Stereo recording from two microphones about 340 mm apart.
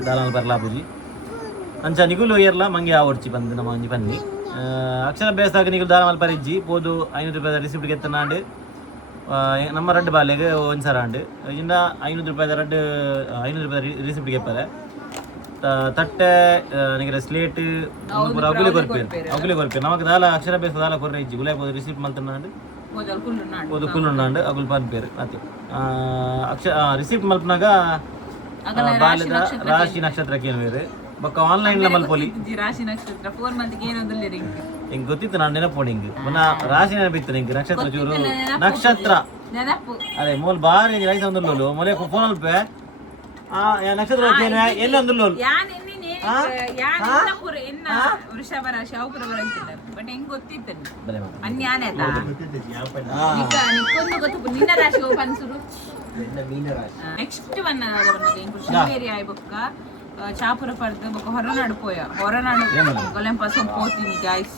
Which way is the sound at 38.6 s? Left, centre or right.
Centre.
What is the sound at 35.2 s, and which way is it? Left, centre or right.
Speech, centre.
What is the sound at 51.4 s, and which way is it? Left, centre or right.
Speech, centre.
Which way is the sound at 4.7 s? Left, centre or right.
Centre.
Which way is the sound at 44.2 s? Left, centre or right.
Centre.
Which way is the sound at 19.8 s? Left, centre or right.
Centre.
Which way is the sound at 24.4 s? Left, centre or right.
Centre.